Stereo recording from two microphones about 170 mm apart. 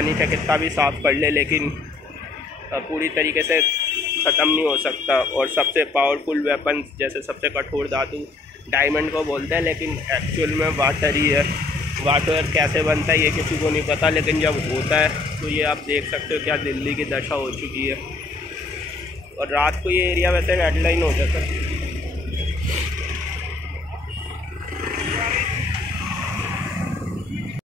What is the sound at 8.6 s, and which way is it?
Speech, 15° right (ahead or behind).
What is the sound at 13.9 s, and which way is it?
Speech, 5° right (ahead or behind).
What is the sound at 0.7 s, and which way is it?
Speech, 15° right (ahead or behind).